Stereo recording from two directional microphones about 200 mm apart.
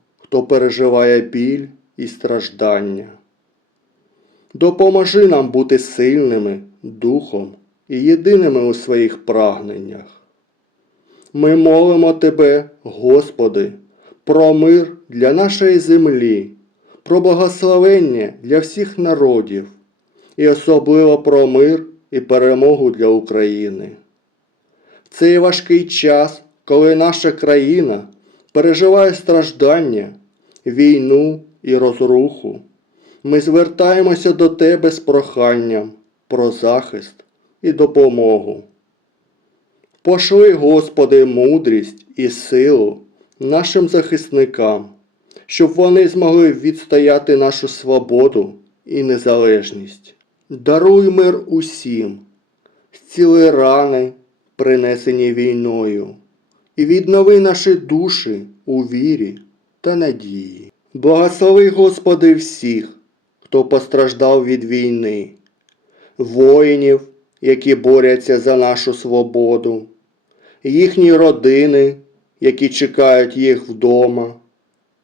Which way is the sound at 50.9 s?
50° left (ahead or behind).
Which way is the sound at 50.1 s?
45° left (ahead or behind).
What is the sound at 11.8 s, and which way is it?
Speech, 45° left (ahead or behind).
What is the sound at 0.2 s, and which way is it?
Speech, 45° left (ahead or behind).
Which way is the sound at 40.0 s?
45° left (ahead or behind).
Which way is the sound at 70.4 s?
40° left (ahead or behind).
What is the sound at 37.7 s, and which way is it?
Speech, 45° left (ahead or behind).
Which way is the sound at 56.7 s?
45° left (ahead or behind).